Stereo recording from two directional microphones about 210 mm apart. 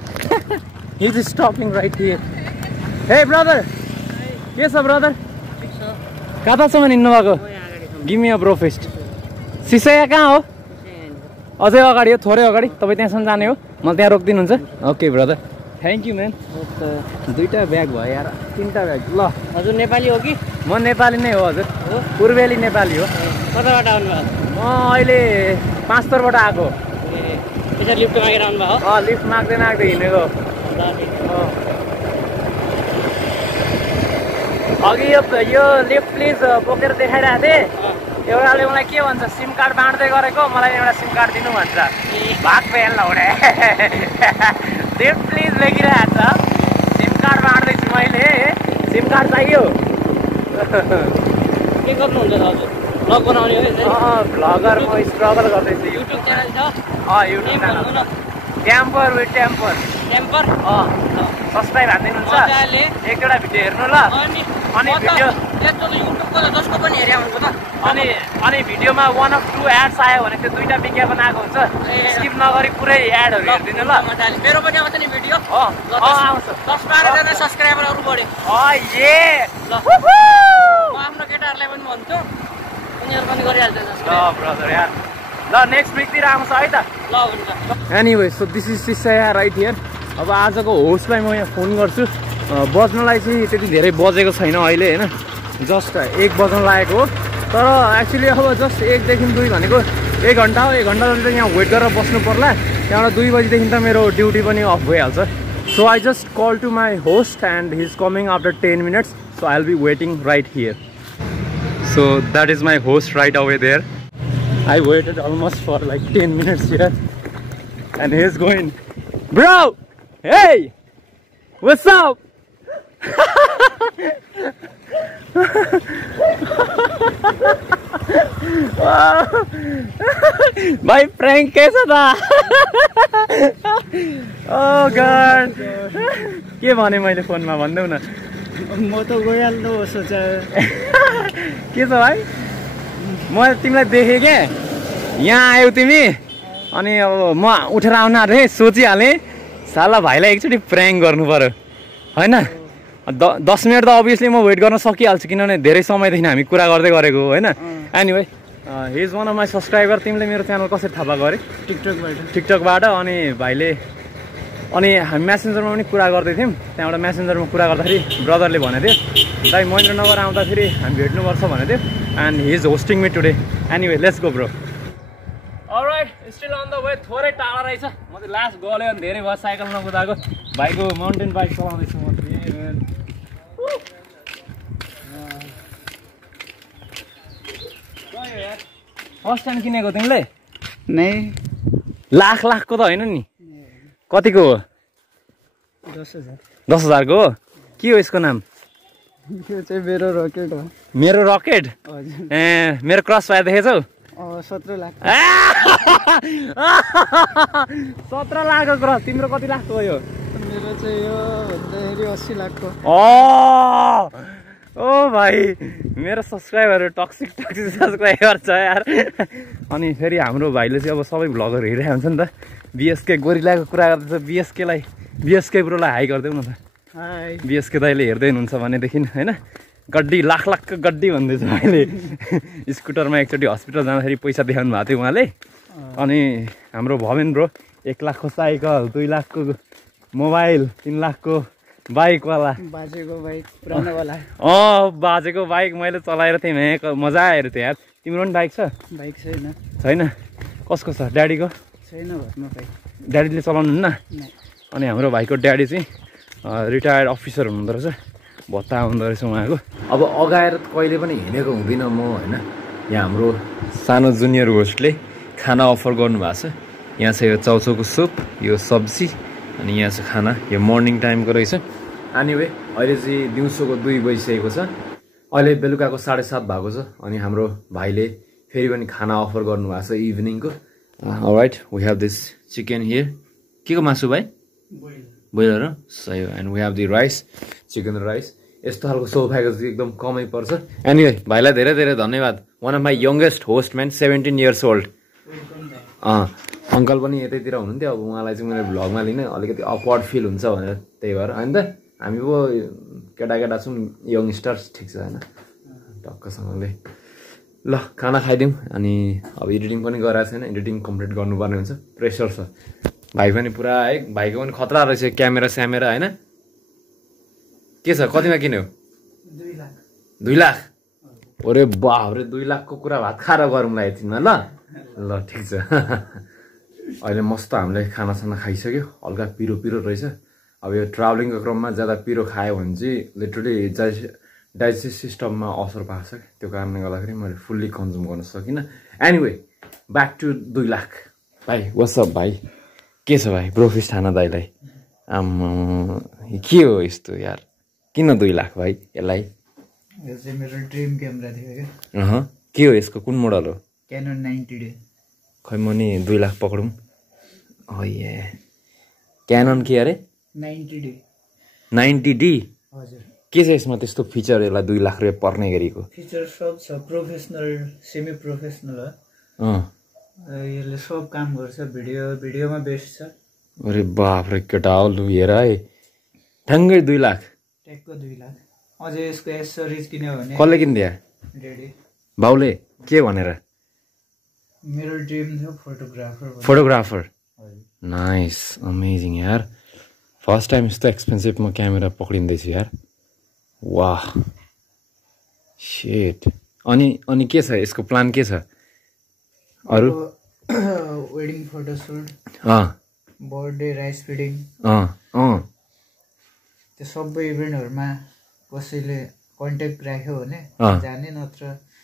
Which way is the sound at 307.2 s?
5° left (ahead or behind).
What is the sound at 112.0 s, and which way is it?
Speech, 5° left (ahead or behind).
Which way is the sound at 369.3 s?
25° left (ahead or behind).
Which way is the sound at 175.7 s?
5° right (ahead or behind).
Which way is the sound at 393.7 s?
30° left (ahead or behind).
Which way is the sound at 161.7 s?
20° left (ahead or behind).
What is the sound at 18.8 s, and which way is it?
Speech, 15° left (ahead or behind).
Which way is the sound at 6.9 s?
Centre (ahead or behind).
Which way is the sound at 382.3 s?
20° left (ahead or behind).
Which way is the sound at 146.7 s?
15° left (ahead or behind).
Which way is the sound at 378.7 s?
25° left (ahead or behind).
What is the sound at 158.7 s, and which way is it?
Speech, 5° left (ahead or behind).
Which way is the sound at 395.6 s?
35° left (ahead or behind).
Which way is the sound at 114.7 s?
25° left (ahead or behind).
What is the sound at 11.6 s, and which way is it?
Speech, 10° right (ahead or behind).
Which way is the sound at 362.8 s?
25° left (ahead or behind).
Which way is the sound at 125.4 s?
10° left (ahead or behind).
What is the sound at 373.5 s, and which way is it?
Speech, 10° left (ahead or behind).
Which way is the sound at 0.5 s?
40° left (ahead or behind).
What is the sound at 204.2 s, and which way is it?
Speech, 15° left (ahead or behind).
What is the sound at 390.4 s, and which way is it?
Speech, 30° left (ahead or behind).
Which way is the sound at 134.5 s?
5° left (ahead or behind).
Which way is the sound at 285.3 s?
5° left (ahead or behind).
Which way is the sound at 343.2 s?
5° left (ahead or behind).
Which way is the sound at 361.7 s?
10° left (ahead or behind).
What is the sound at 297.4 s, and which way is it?
Speech, 10° left (ahead or behind).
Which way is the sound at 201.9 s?
15° left (ahead or behind).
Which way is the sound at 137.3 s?
10° left (ahead or behind).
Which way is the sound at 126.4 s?
25° left (ahead or behind).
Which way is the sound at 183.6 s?
Centre (ahead or behind).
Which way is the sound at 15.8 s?
35° left (ahead or behind).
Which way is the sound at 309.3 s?
40° left (ahead or behind).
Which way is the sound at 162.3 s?
5° left (ahead or behind).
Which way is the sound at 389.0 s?
30° left (ahead or behind).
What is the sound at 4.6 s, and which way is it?
Speech, 20° left (ahead or behind).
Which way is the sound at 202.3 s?
Centre (ahead or behind).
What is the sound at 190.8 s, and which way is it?
Speech, 5° right (ahead or behind).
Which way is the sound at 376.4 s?
5° left (ahead or behind).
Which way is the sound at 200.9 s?
20° right (ahead or behind).